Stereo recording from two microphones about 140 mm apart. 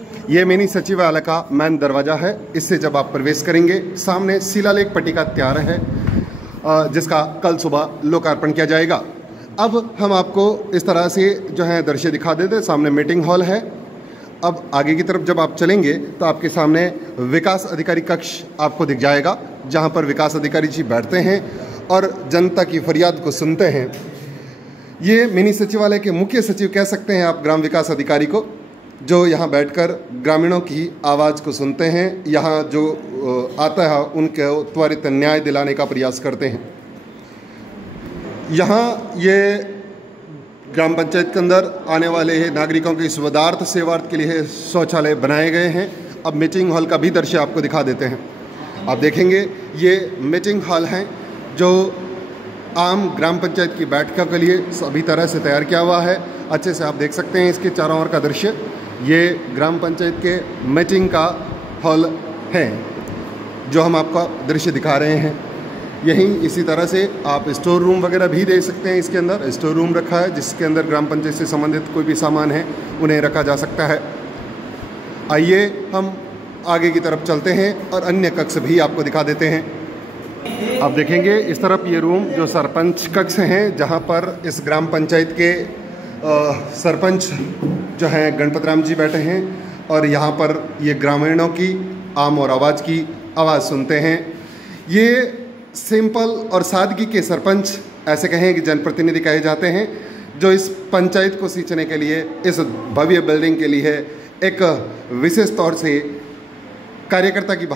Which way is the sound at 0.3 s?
5° right (ahead or behind).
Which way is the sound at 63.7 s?
Centre (ahead or behind).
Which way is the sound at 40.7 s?
Centre (ahead or behind).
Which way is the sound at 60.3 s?
10° right (ahead or behind).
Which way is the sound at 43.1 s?
5° right (ahead or behind).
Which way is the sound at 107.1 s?
5° right (ahead or behind).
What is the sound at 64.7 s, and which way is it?
A man's voice, centre (ahead or behind).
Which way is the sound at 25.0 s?
5° right (ahead or behind).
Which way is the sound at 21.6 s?
5° right (ahead or behind).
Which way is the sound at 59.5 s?
25° right (ahead or behind).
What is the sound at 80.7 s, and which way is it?
Speech, 10° right (ahead or behind).